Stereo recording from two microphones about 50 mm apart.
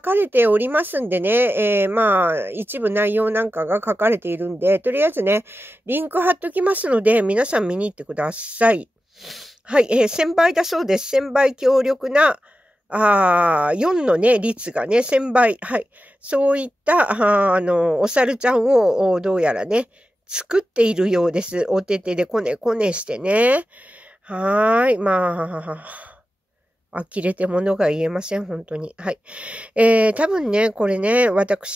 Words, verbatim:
書かれておりますんでね、えー、まあ、一部内容なんかが書かれているんで、とりあえずね、リンク貼っときますので、皆さん見に行ってください。はい、えー、せんばいだそうです。せんばい強力な、あよんのね、率がね、せんばい。はい。そういった、あ, あの、お猿ちゃんを、どうやらね、作っているようです。お手手でこねこねしてね。はーい。まあ、呆れてものが言えません、本当に。はい。えー、多分ね、これね、私、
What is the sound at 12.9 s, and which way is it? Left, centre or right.
Speech, right.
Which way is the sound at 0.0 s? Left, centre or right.
Right.